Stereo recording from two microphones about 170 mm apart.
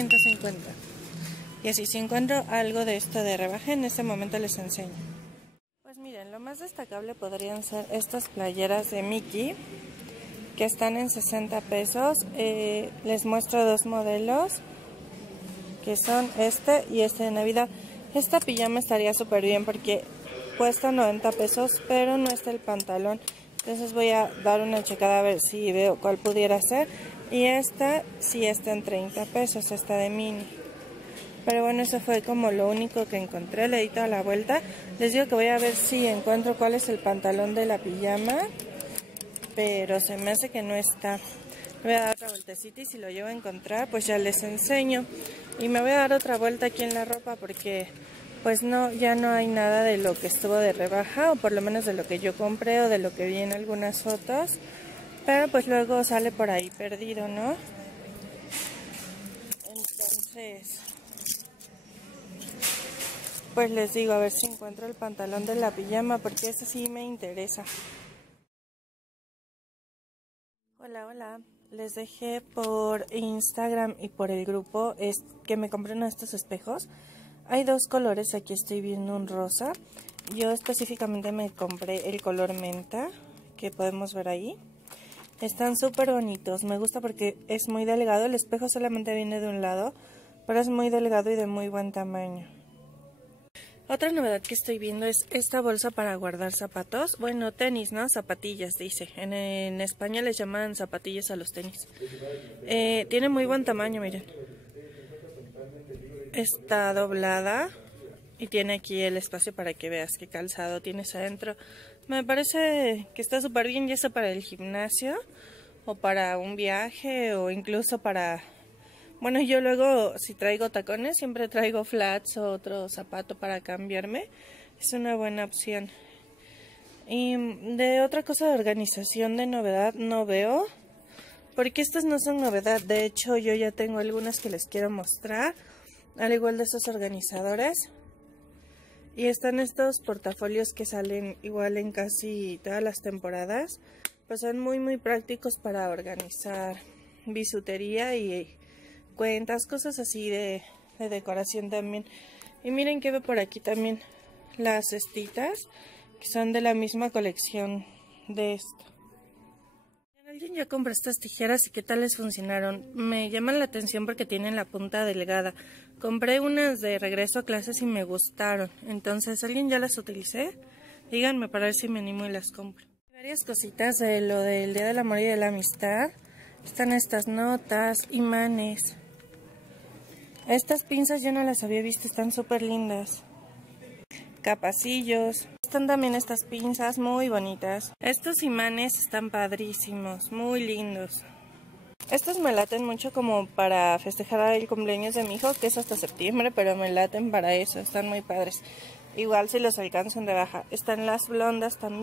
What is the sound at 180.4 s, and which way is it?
A woman's voice, 15° right (ahead or behind).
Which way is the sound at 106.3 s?
10° right (ahead or behind).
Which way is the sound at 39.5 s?
15° right (ahead or behind).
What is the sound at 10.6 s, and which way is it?
A woman's voice, centre (ahead or behind).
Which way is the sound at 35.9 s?
20° right (ahead or behind).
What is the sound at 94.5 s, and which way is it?
A woman's voice, 10° right (ahead or behind).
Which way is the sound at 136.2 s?
10° left (ahead or behind).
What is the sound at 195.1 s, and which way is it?
A woman's voice, 15° right (ahead or behind).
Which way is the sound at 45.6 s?
5° right (ahead or behind).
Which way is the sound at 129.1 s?
Centre (ahead or behind).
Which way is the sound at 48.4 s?
10° right (ahead or behind).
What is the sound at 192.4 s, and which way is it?
A woman's voice, 5° right (ahead or behind).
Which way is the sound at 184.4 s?
Centre (ahead or behind).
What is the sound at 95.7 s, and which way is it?
Speech, 5° right (ahead or behind).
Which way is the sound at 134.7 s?
Centre (ahead or behind).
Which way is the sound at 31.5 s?
10° right (ahead or behind).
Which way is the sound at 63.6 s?
10° left (ahead or behind).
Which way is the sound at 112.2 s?
5° right (ahead or behind).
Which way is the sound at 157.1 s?
10° right (ahead or behind).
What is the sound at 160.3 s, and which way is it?
A woman's voice, 10° right (ahead or behind).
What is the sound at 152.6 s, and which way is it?
A woman's voice, 10° right (ahead or behind).